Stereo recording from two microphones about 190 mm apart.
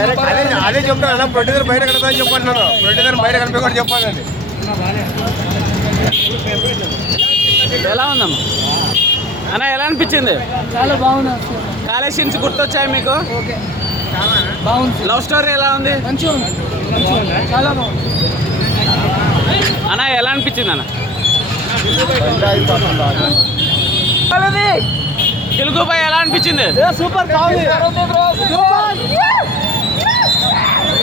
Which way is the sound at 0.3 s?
10° right (ahead or behind).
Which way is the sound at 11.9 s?
15° right (ahead or behind).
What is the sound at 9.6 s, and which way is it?
A man's voice, 10° right (ahead or behind).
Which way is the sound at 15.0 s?
15° right (ahead or behind).